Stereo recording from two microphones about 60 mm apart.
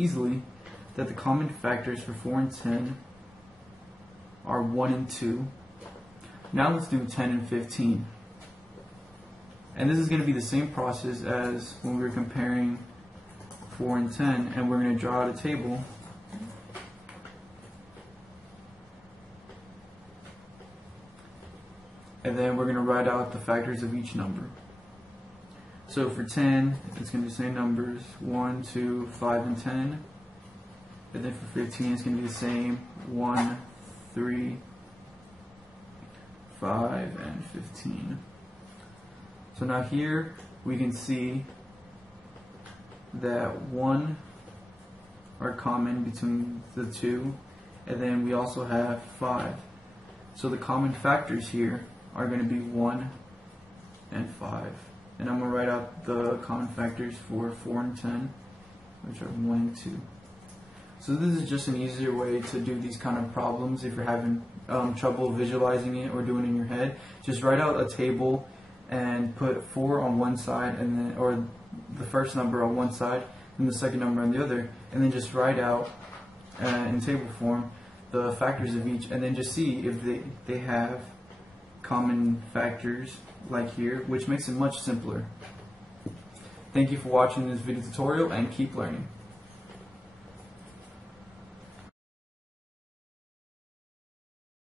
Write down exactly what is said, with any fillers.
easily that the common factors for four and ten are one and two. Now let's do ten and fifteen. And this is going to be the same process as when we were comparing four and ten, and we're going to draw out a table and then we're going to write out the factors of each number. So for ten, it's going to be the same numbers, one, two, five, and ten. And then for fifteen, it's going to be the same, one, three, five, and fifteen. So now here we can see that one are common between the two, and then we also have five. So the common factors here are going to be one and five. And I'm going to write out the common factors for four and ten, which are one and two. So this is just an easier way to do these kind of problems if you're having um, trouble visualizing it or doing it in your head. Just write out a table and put four on one side, and then, or the first number on one side and the second number on the other, and then just write out uh, in table form the factors of each, and then just see if they, they have common factors like here, which makes it much simpler. Thank you for watching this video tutorial, and keep learning.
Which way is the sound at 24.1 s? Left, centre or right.
Centre.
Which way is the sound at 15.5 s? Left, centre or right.
Right.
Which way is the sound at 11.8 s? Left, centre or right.
Centre.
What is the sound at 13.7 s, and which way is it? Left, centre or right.
Speech, centre.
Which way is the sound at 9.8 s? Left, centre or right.
Centre.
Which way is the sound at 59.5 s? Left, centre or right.
Centre.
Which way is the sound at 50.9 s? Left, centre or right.
Right.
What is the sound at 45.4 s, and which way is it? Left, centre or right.
Speech, centre.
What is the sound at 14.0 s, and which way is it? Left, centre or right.
A man's voice, centre.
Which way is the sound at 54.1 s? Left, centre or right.
Centre.